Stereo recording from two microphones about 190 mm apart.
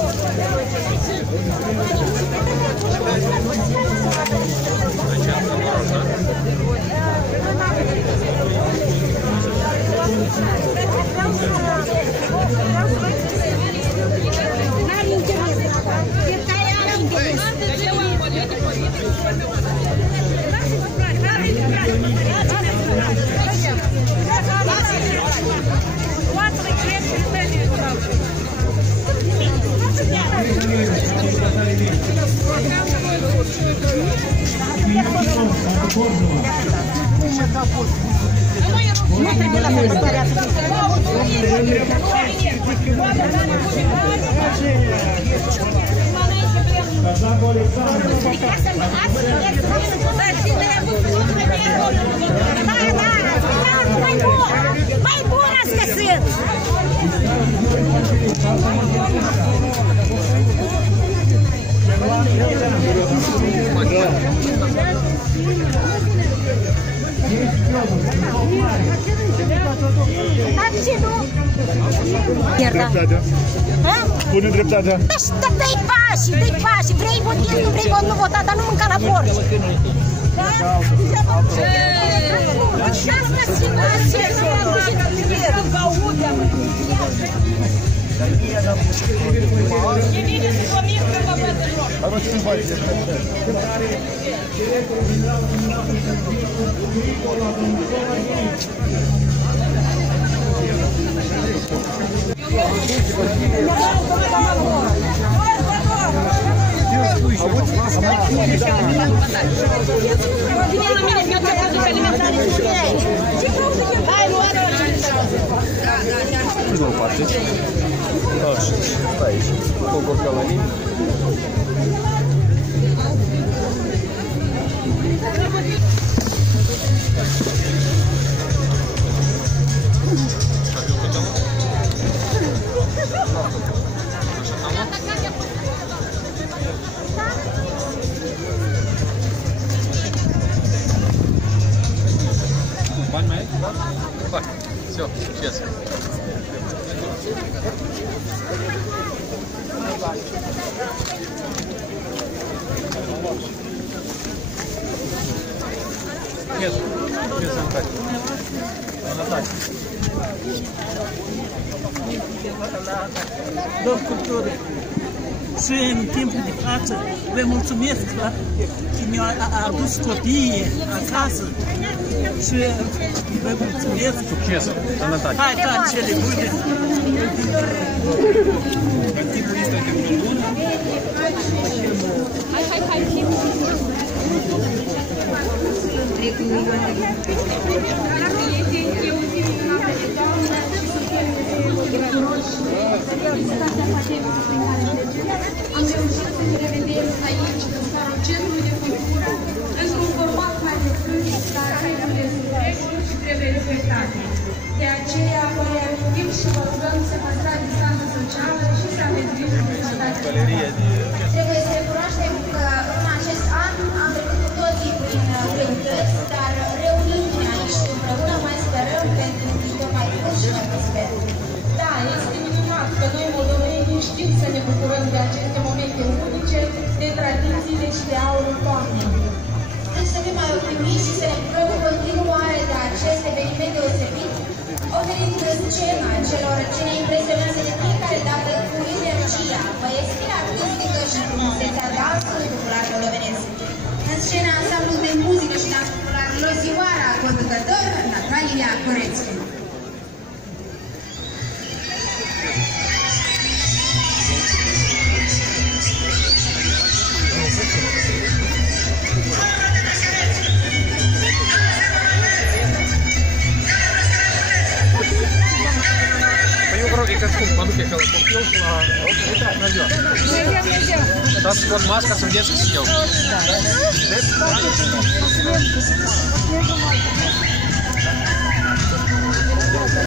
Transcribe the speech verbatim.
Vai embora, esquecido! Pune dreptatea. Dă-i pași, dă-i pași. Vrei votezi, nu vrei vot, nu vota, dar nu mânca la porci. Não parte. Nossa, está aí. Vou colocar lá em Бань моя? Бань. Все, честно. Нет, нет, так. Она так. Dom cultură. Și în timpul de față vă mulțumesc că mi-a adus copiii acasă și vă mulțumesc. Succes, sănătate. Hai, da, cele bune. Hai, hai, hai, Kim. trei milioane am reușit să ne revedem aici, în Centrul de Cultură, într-un format mai restrâns, dar care trebuie să trece și trebuie respectate. De aceea vă reamintim și vă rugăm să păstrați distanța socială și să aveți grijă de sănătatea. Trebuie să recunoaștem că în acest an am trecut cu toții prin greutăți, dar reunindu-ne aici împreună mai sperăm pentru un viitor mai bun și mai prosper. Da, este minunat că noi moldovenii știm să ne bucurăm de aceste momente unice, de tradițiile și de aurul toamnei. Deci să fim mai optimiști și să ne bucurăm în continuare de acest eveniment deosebit, oferind scena celor ce ne impresionează de fiecare dată cu energia, băieția artistică și frumusețea dansului popular moldovenesc. În scena ansamblul de muzică și dans popular Lozioara, conducător Natalia Corețcu. Подумай, когда купил, найдет. Сейчас вот маска с детства съел.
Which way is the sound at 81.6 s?
60° left (ahead or behind).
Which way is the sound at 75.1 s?
Centre (ahead or behind).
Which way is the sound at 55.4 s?
35° left (ahead or behind).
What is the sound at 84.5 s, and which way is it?
Speech, 15° left (ahead or behind).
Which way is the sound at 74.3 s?
45° left (ahead or behind).